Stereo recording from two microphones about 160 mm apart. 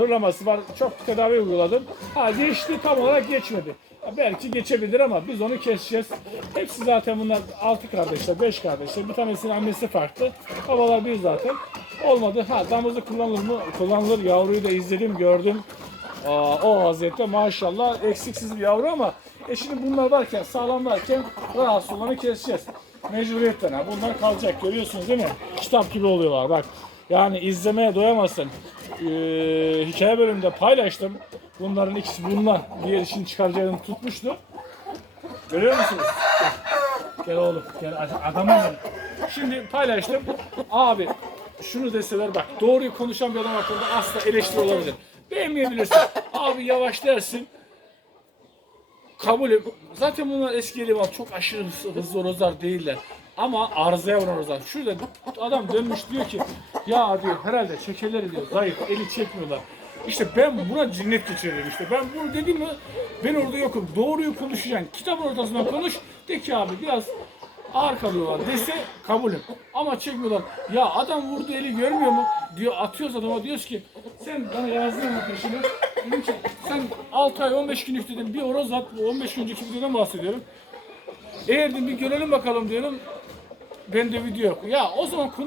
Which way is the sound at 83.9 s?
5° right (ahead or behind).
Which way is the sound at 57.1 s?
20° right (ahead or behind).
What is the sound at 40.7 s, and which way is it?
Speech, 25° right (ahead or behind).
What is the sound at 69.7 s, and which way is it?
A woman's voice, 10° right (ahead or behind).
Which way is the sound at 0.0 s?
20° left (ahead or behind).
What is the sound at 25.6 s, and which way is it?
Speech, 40° left (ahead or behind).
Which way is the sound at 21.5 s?
20° left (ahead or behind).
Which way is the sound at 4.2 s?
30° left (ahead or behind).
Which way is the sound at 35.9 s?
20° right (ahead or behind).